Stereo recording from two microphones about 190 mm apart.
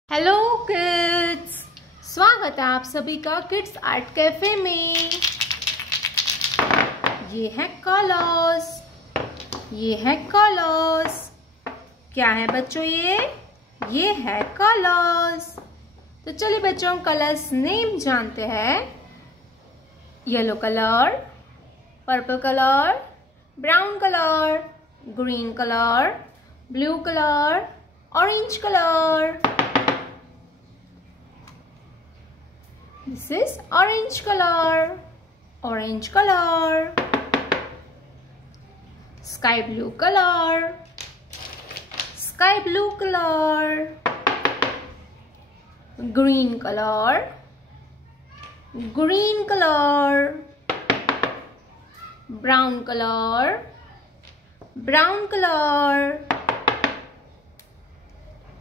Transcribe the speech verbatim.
Hello kids, स्वागत है आप सभी का किड्स आर्ट कैफे में। ये है कलर्स, ये है कलर्स। क्या है बच्चों ये ये है कलर्स। तो चलिए बच्चों कलर्स नेम जानते हैं। Yellow colour, purple colour, brown colour, green colour, blue colour, orange colour. This is orange color, orange color, sky blue color, sky blue color, green color, green color, brown color, brown color,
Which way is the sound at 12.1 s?
10° left (ahead or behind).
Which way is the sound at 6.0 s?
15° left (ahead or behind).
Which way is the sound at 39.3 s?
20° left (ahead or behind).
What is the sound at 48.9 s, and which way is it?
A woman's voice, 20° left (ahead or behind).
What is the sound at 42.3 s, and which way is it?
A woman's voice, 15° left (ahead or behind).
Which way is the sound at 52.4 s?
20° left (ahead or behind).